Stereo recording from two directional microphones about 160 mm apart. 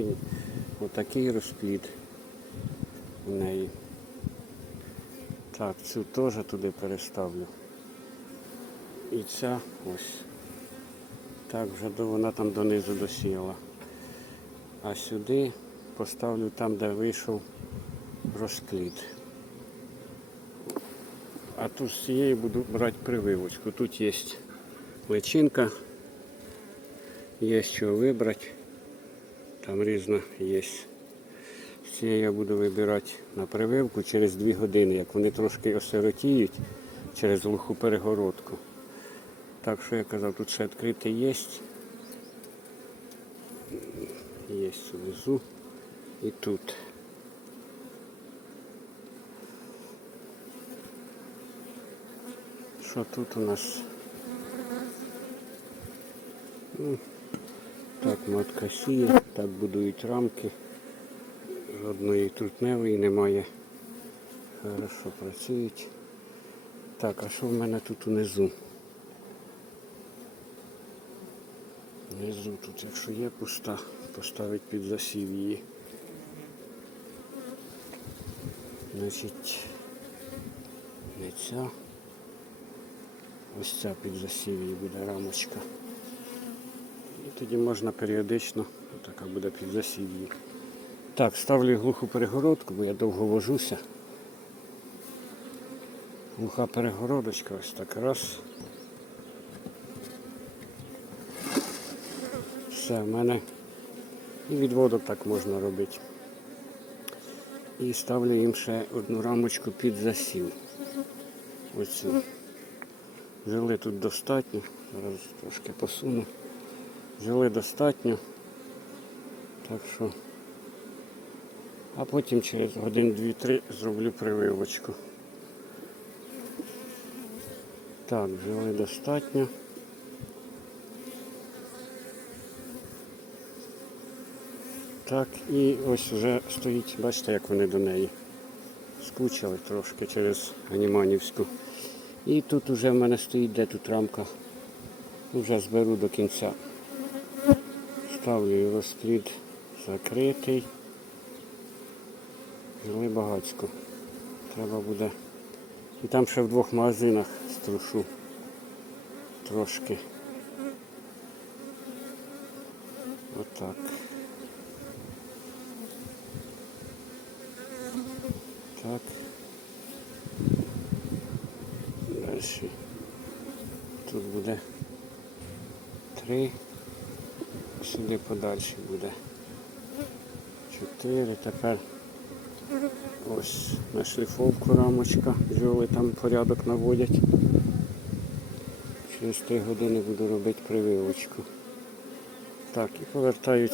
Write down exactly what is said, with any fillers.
Отакий розплід в неї. Так, цю теж туди переставлю. І ця ось. Так, вже до, вона там донизу досіяла. А сюди поставлю там, де вийшов розплід. А тут з цієї буду брати прививочку. Тут є личинка, є що вибрати. Там різна є. З цієї я буду вибирати на прививку через дві години, як вони трошки осиротіють через глуху перегородку. Так що я казав, тут ще відкритий є. Є внизу і тут. Що тут у нас? Ну, так, матка сіє, так будують рамки. Жодної трутневої немає. Хорошо працюють. Так, а що в мене тут унизу? Внизу тут, якщо є пуста, поставить під засів її. Значить, не ця. Ось ця під засів її буде рамочка. І тоді можна періодично, така буде під засів її. Так, ставлю глуху перегородку, бо я довго вожуся. Глуха перегородочка, ось так раз. Все, в мене і відводок так можна робити. І ставлю їм ще одну рамочку під засів. Оцю. Жили тут достатньо, зараз трошки посуну. Жили достатньо, так що, а потім через годин дві-три зроблю прививочку. Так, жили достатньо. Так, і ось вже стоїть, бачите, як вони до неї скучили трошки через Ганіманівську. І тут вже в мене стоїть, де тут рамка, вже зберу до кінця. Ставлю розплід закритий. Жили багацько. Треба буде. І там ще в двох магазинах струшу трошки. Отак. Так. Далі. Тут буде три. Сюди подальше буде чотири. Тепер ось на шліфовку рамочка. Бджоли там порядок наводять. Через три години буду робити прививочку. Так, і повертаю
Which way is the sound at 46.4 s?
5° left (ahead or behind).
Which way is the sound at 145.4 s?
30° left (ahead or behind).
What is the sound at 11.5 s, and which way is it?
Speech, 20° left (ahead or behind).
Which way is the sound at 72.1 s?
25° left (ahead or behind).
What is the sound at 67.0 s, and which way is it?
Speech, 25° left (ahead or behind).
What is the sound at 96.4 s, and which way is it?
Speech, 30° left (ahead or behind).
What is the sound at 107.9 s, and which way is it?
Speech, 20° left (ahead or behind).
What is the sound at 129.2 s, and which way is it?
Speech, 35° left (ahead or behind).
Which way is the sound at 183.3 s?
20° left (ahead or behind).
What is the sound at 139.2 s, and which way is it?
Speech, 20° left (ahead or behind).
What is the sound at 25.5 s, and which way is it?
Speech, 15° left (ahead or behind).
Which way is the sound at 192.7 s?
25° left (ahead or behind).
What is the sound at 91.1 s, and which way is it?
Speech, 25° left (ahead or behind).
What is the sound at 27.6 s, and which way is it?
Speech, 10° left (ahead or behind).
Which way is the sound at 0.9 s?
20° left (ahead or behind).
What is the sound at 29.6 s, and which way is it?
Speech, centre (ahead or behind).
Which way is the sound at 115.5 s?
30° left (ahead or behind).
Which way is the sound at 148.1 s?
30° left (ahead or behind).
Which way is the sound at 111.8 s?
25° left (ahead or behind).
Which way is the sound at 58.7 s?
15° left (ahead or behind).